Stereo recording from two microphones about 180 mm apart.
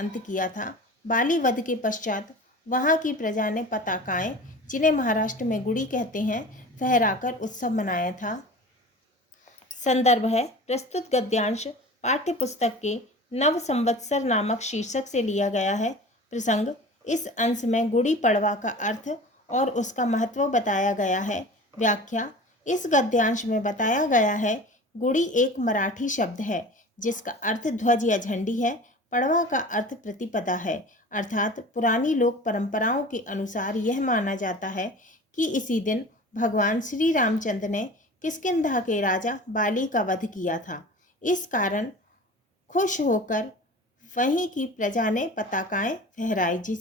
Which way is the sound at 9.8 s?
40° left (ahead or behind).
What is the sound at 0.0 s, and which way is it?
Speech, 45° left (ahead or behind).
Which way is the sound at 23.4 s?
45° left (ahead or behind).